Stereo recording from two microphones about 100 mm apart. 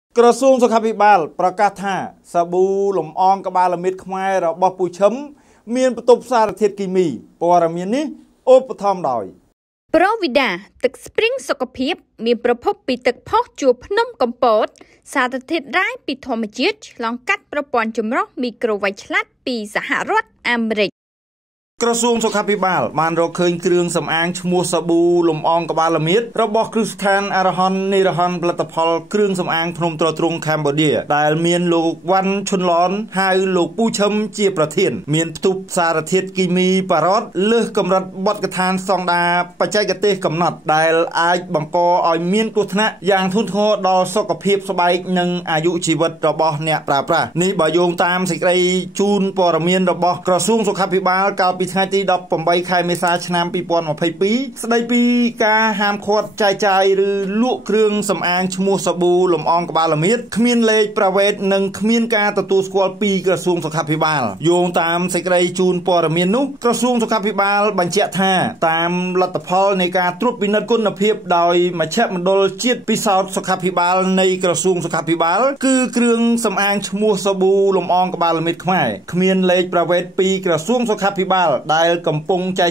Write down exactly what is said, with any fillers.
กระทรวงสุขภิบาลประกาศท่าสบู่หลุมอองกบาลมิดขมายเราบอปุช้ำเมียนประตูสารเทศกิมีปรมีนี้โอปทอมดอยโปรวิดาตึกสปริงสุขภาพมีประพบปีตึกพอกจูพนมกำปดสารเทศร้ายปีธรรมจิตลองกัดประปอนจุมรอกมีโครไวชัดปีสหรัฐอเมริกกระทรวงสุขภิบาลมันเราเคยเครื่องสำอางชมัวสบู่หลุมอองกบาลมิดเราบอกคริสแทนอารฮอนนิรฮอนผลิตภัณฑ์เครื่องสำอางพนมตรตรงแคมโบเดียแต่เมียนโลกวันชนร้อนหายโลกผู้ชมเจียประเทศเมียนทุบสารเทศกิมีปารอดเลือกกำรัดบดกระทานซองดาปัจจัยกระเตะกำหนดแต่อายบังกอออยเมียนกุศนะอย่างทุนโทดอสกเพียบสบายหนึ่งอายุชีวิตเราบอกเนี่ยปราบปรานี่บอยงตามสิ่งใดจูนปรมีนเราบอกกระทรวงสุขภิบาลกาวปิชาตีดอกผมใบไข่เมษาชนามปีปอนมาไพปีสไลปีกาหามขวดใจใจหรือลุเครื่องสำอางชมัวสบู่หลุมอองกบาลมิดขมิ้นเลขประเวทหนึ่งขมิ้นกาตะตูสกอลปีกระทรวงสุขภิบาลโยงตามสิ่งใดจูนปรมีนุกระทรวงสุขภิบาลบัญชีท่าตามรัฐพลในการตรวจพินิจคุณภาพโดยมาเช็คมันโดนจิตพิสูจน์สุขภิบาลในกระทรวงสุขภิบาลคือเครื่องสำอางชมัวสบู่หลุมอองกบาลมิดขมิ้นขมิ้นเลขประเวทปีกระทรวงสุขภิบาลได้กำปงใจ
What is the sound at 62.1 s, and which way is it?
Speech, 35° right (ahead or behind).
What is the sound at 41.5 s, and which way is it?
Speech, 25° right (ahead or behind).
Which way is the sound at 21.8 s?
30° right (ahead or behind).